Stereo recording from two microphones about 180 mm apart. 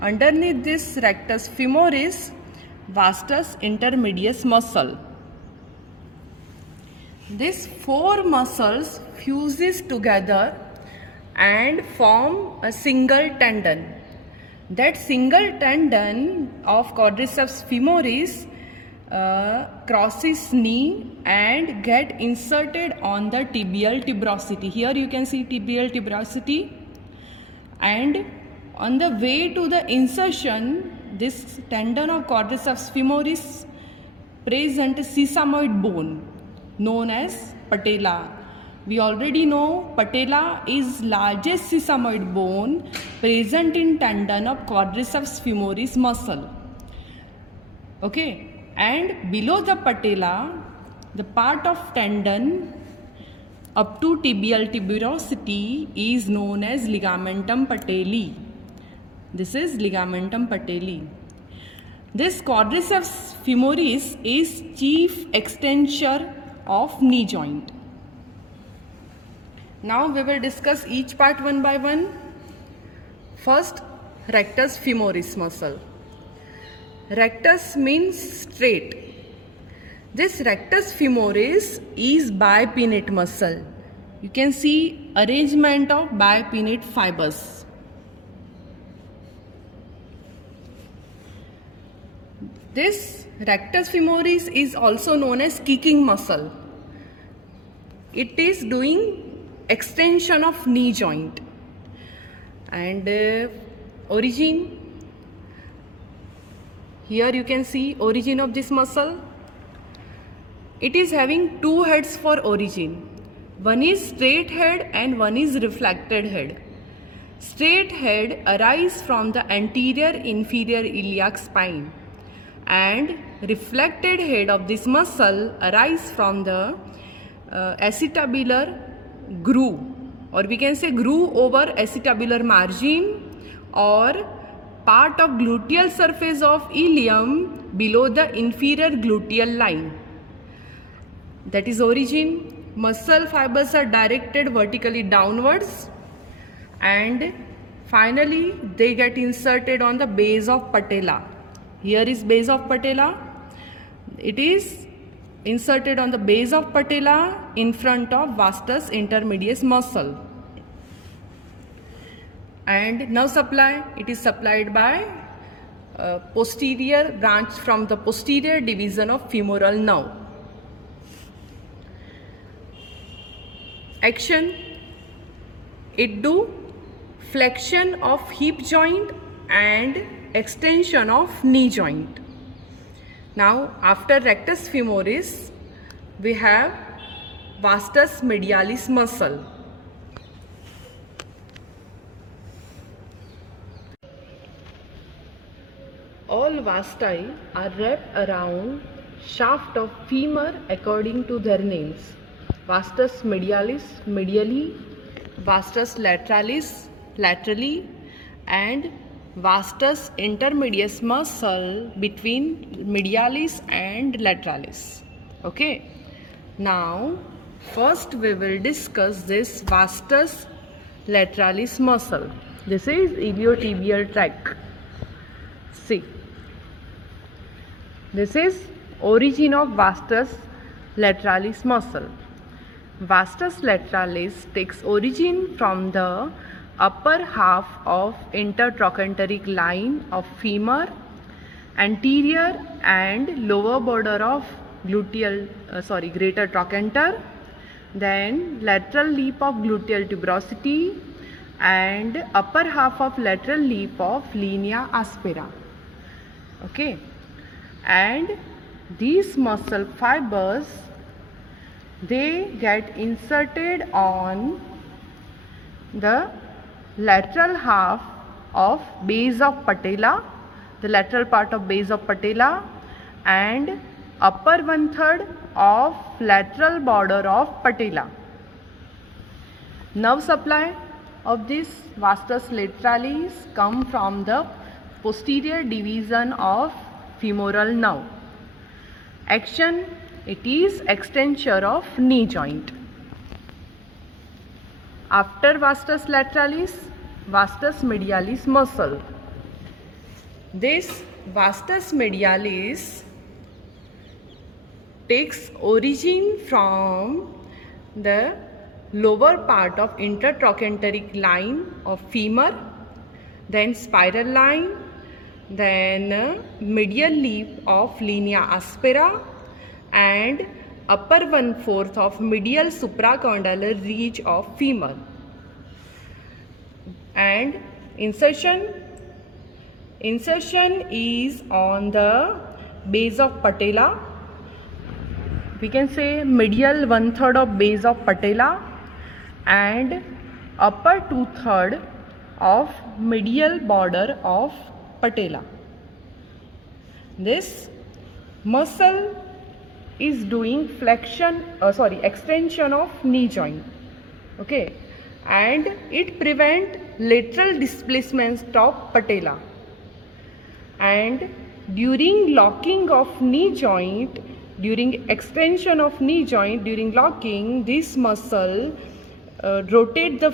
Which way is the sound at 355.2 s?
50° left (ahead or behind).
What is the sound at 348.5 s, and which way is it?
A woman's voice, 35° left (ahead or behind).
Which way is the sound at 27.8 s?
35° right (ahead or behind).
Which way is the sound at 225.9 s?
15° left (ahead or behind).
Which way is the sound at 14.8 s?
50° right (ahead or behind).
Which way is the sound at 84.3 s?
50° right (ahead or behind).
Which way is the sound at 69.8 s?
45° right (ahead or behind).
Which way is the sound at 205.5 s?
60° left (ahead or behind).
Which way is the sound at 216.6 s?
55° left (ahead or behind).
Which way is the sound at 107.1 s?
55° right (ahead or behind).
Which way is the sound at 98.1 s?
65° right (ahead or behind).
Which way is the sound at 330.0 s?
40° left (ahead or behind).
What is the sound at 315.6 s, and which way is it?
A woman's voice, 60° left (ahead or behind).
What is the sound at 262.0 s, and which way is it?
A woman's voice, 10° left (ahead or behind).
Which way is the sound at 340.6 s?
5° left (ahead or behind).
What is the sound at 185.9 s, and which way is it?
A woman's voice, 65° right (ahead or behind).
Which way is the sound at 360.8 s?
50° left (ahead or behind).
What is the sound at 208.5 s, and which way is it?
A woman's voice, 60° left (ahead or behind).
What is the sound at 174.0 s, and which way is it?
A woman's voice, 60° right (ahead or behind).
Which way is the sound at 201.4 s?
25° left (ahead or behind).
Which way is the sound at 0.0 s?
55° right (ahead or behind).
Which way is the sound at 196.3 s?
65° left (ahead or behind).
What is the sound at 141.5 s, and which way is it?
A woman's voice, 50° right (ahead or behind).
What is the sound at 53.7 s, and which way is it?
A woman's voice, 35° right (ahead or behind).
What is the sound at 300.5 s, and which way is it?
Speech, 65° left (ahead or behind).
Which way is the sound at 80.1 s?
55° right (ahead or behind).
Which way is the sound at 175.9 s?
70° right (ahead or behind).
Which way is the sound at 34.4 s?
35° right (ahead or behind).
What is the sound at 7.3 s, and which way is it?
A woman's voice, 55° right (ahead or behind).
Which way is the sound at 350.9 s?
40° left (ahead or behind).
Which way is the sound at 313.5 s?
60° left (ahead or behind).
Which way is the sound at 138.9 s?
50° right (ahead or behind).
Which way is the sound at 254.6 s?
15° left (ahead or behind).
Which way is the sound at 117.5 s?
50° right (ahead or behind).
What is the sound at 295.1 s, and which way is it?
A woman's voice, 15° left (ahead or behind).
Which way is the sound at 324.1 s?
50° left (ahead or behind).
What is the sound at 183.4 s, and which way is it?
A woman's voice, 60° right (ahead or behind).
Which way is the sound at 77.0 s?
60° right (ahead or behind).